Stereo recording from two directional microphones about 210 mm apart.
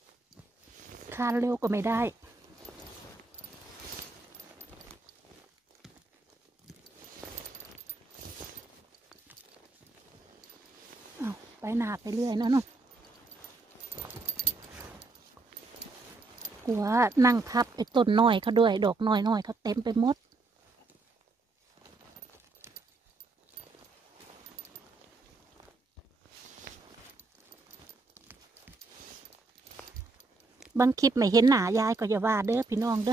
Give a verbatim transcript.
คานเร็วก็ไม่ได้เอาไปหนาไปเรื่อยเนาะเนาะกลัวนั่งทับไอ้ต้นน้อยเขาด้วยดอกน้อยน้อยเขาเต็มไปหมดบางคลิปไม่เห็นหนายายก็อย่าว่าเด้อพี่น้องเด้อ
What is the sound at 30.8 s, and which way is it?
Speech, 15° right (ahead or behind).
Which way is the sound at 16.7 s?
15° right (ahead or behind).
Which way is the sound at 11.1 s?
10° right (ahead or behind).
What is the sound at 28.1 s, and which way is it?
Clip-clop, 10° right (ahead or behind).